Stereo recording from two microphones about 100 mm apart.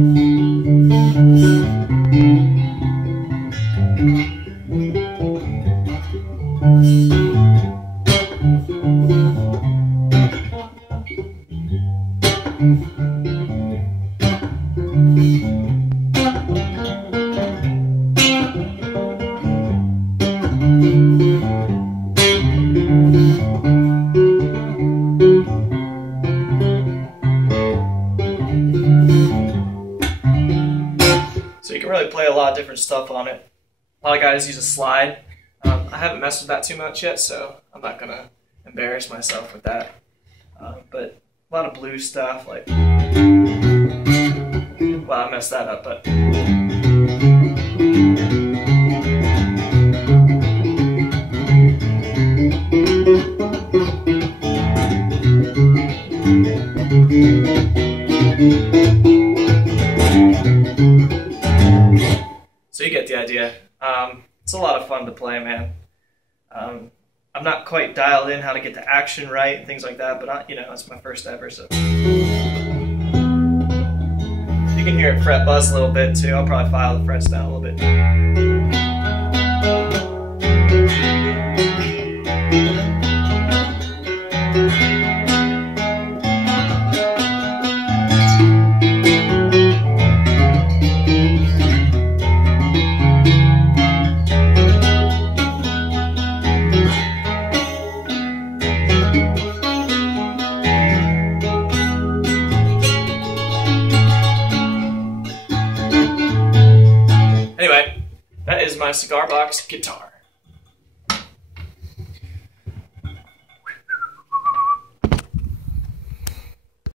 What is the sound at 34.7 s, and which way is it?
Speech, 20° left (ahead or behind).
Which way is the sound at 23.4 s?
35° left (ahead or behind).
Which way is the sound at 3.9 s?
40° left (ahead or behind).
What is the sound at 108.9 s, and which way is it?
Speech, 20° left (ahead or behind).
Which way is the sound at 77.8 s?
35° left (ahead or behind).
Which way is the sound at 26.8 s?
40° left (ahead or behind).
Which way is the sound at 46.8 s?
35° left (ahead or behind).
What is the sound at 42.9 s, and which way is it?
Music, 35° left (ahead or behind).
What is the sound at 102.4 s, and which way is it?
Music, 35° left (ahead or behind).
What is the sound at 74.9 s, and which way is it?
Speech, 20° left (ahead or behind).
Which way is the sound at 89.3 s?
40° left (ahead or behind).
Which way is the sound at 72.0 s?
35° left (ahead or behind).